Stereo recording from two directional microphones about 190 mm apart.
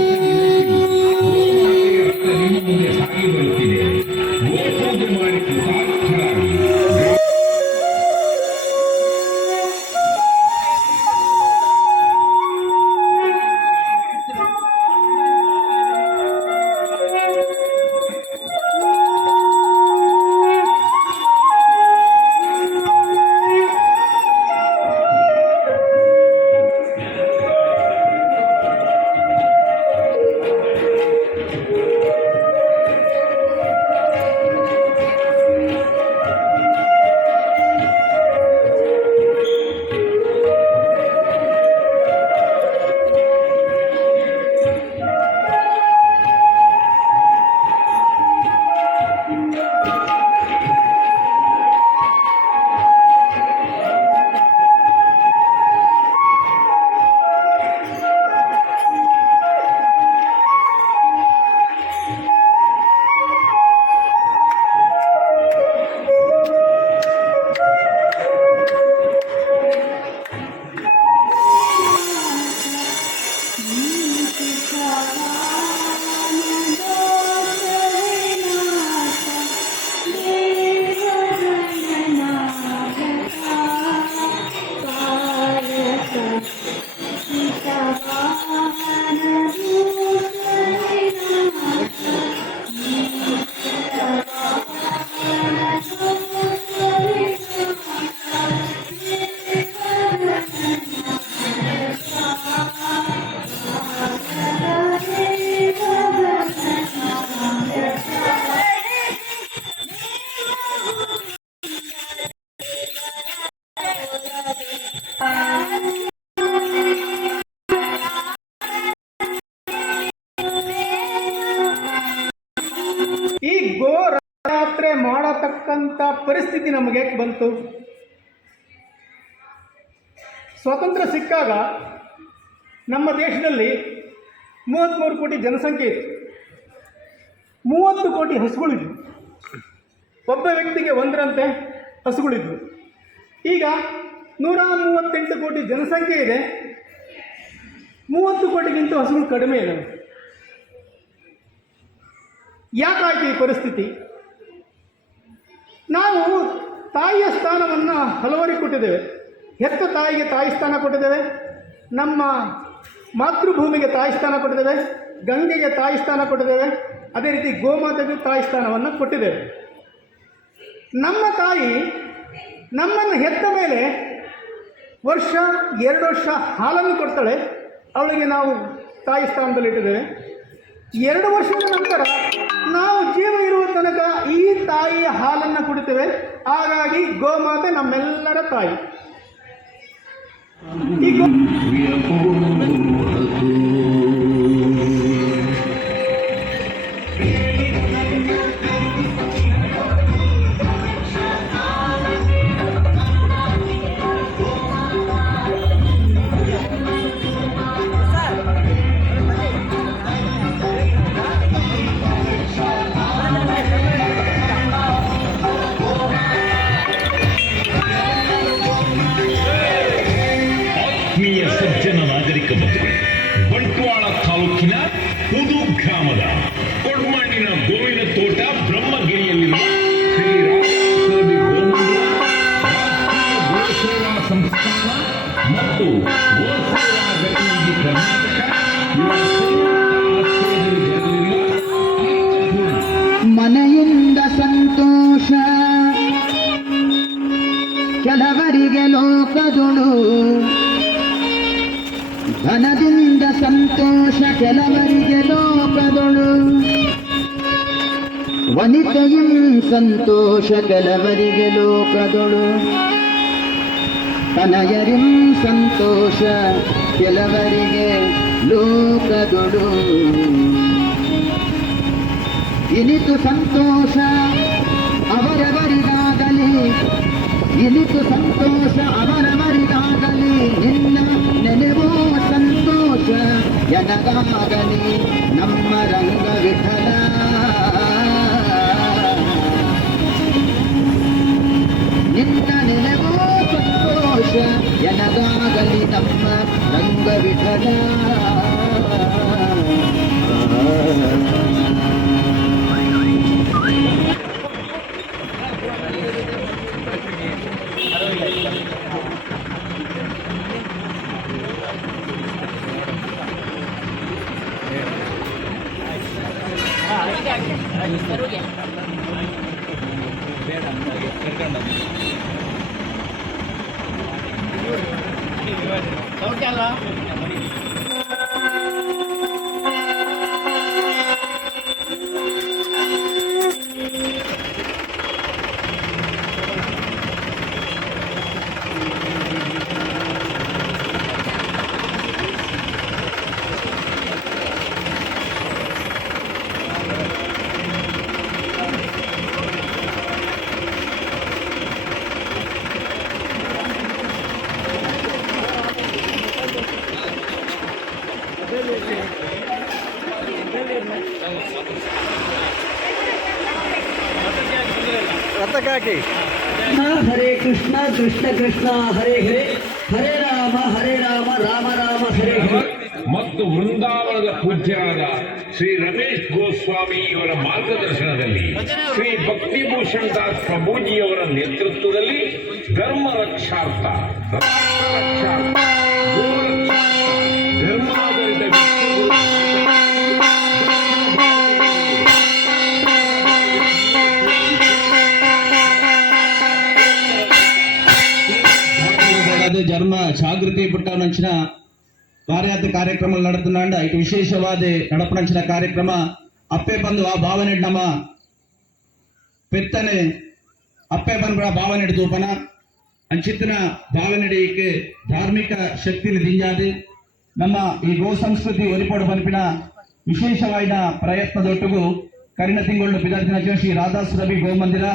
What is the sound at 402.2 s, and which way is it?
A man's voice, 20° right (ahead or behind).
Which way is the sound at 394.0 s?
40° right (ahead or behind).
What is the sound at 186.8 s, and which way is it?
A man's voice, 15° right (ahead or behind).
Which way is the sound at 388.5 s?
25° right (ahead or behind).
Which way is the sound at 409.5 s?
20° right (ahead or behind).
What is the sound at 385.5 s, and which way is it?
Church bell, 20° right (ahead or behind).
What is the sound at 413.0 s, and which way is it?
A man's voice, 60° right (ahead or behind).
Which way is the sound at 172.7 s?
15° right (ahead or behind).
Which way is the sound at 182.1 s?
50° left (ahead or behind).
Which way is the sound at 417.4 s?
25° right (ahead or behind).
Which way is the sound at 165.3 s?
20° right (ahead or behind).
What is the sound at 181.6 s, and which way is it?
Speech, 55° left (ahead or behind).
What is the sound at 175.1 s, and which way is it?
A man's voice, 20° right (ahead or behind).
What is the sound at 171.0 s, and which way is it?
A man's voice, 15° right (ahead or behind).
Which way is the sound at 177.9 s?
15° right (ahead or behind).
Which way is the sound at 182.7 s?
15° right (ahead or behind).